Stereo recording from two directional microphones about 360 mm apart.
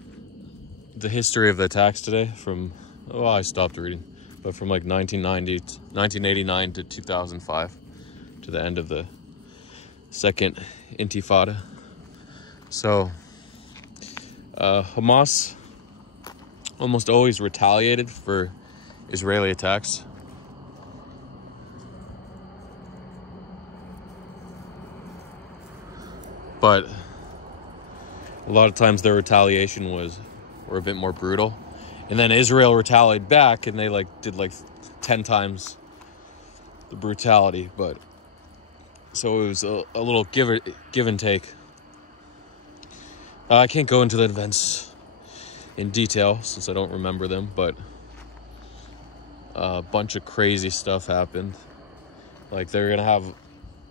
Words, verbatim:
the history of the attacks today from, oh, I stopped reading, but from like nineteen ninety, nineteen eighty-nine to two thousand five, to the end of the second Intifada. So uh, Hamas almost always retaliated for Israeli attacks. But a lot of times their retaliation was were a bit more brutal. And then Israel retaliated back, and they like did like ten times the brutality. But so it was a, a little give it, give and take. Uh, I can't go into the events in detail since I don't remember them, but a bunch of crazy stuff happened. Like they're gonna have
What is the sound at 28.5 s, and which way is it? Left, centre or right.
Speech, left.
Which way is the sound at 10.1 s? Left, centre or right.
Centre.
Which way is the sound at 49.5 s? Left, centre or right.
Centre.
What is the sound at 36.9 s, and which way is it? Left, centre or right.
Speech, centre.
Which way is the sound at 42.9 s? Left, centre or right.
Centre.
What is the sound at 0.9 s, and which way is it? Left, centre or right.
Speech, left.